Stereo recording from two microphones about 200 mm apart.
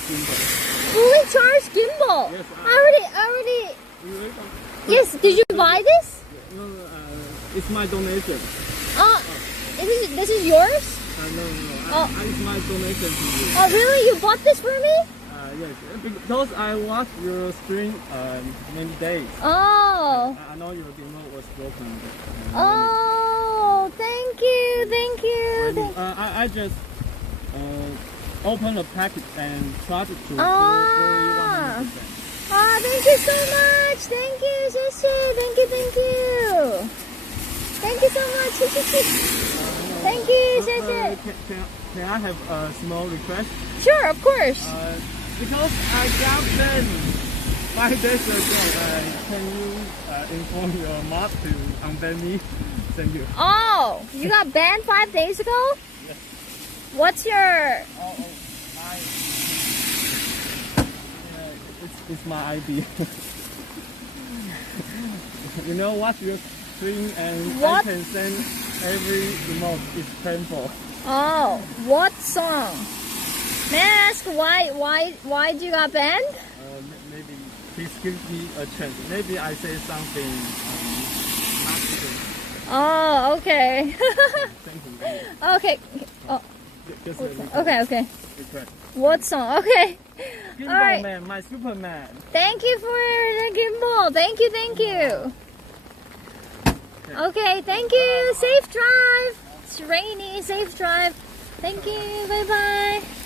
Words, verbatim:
Gimbal. Fully charged gimbal. Yes, I already, I already. Yes. Did you buy this? No, no. Uh, it's my donation. Oh, uh, this is this is yours? Uh, no, no. no. Oh. I, it's my donation to you. Oh, really? You bought this for me? Uh, yes. Because I watched your stream uh, many days. Oh. I, I know your gimbal was broken. Uh, oh, thank you, thank you. Thank uh, I I just. Uh, open the packet and try to do ah. Ah, thank you so much. Thank you, Shishi. Thank you, thank you. Thank you so much, Shishi. Uh, thank you, Shishi. Uh, can, can, can I have a small request? Sure, of course. Uh, because I got them five days ago. Uh, can you uh, inform your mom to unban me? Thank you. Oh, you got banned five days ago? Yes. What's your... Oh, oh, my... Yeah, it's, it's my I D. You know what your screen and what? I can send every emote. It's painful. Oh, what song? May I ask why why why do you got banned? Uh, maybe please give me a chance. Maybe I say something um, not good. Oh, okay. Thank you. Thank you. Okay. Oh. Just okay, okay. What song? Okay. Gimbal, all right. Man, my Superman. Thank you for the gimbal. Thank you, thank you. Okay, okay thank you. Safe drive. It's rainy. Safe drive. Thank you. Bye bye.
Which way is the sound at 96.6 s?
Centre (ahead or behind).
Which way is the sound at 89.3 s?
5° left (ahead or behind).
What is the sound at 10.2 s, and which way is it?
Speech, 20° left (ahead or behind).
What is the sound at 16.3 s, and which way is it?
Speech, 20° left (ahead or behind).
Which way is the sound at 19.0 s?
20° left (ahead or behind).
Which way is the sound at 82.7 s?
5° left (ahead or behind).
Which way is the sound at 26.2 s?
30° left (ahead or behind).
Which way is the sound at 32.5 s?
10° left (ahead or behind).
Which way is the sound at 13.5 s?
20° left (ahead or behind).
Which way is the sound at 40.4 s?
10° left (ahead or behind).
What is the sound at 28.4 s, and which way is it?
Speech, 25° left (ahead or behind).